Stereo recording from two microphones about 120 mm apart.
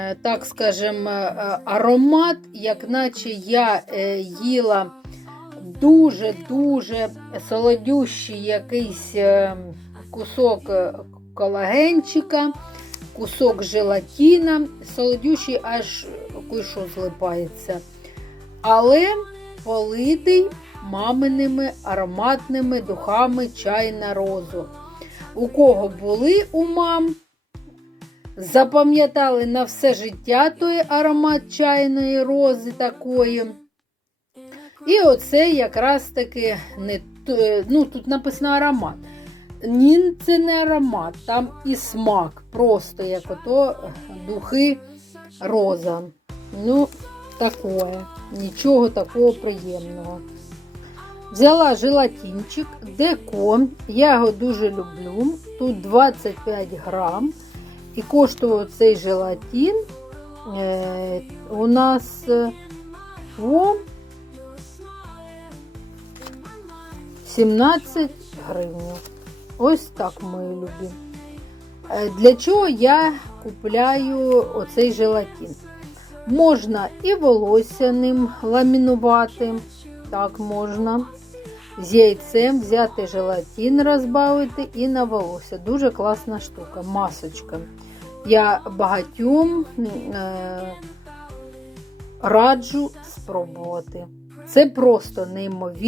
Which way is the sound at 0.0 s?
40° right (ahead or behind).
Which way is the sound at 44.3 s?
30° right (ahead or behind).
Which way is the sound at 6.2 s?
Centre (ahead or behind).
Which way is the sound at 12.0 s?
40° right (ahead or behind).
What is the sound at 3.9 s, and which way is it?
A child's voice, 35° right (ahead or behind).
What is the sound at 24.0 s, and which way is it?
A woman's voice, 35° right (ahead or behind).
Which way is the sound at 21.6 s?
30° right (ahead or behind).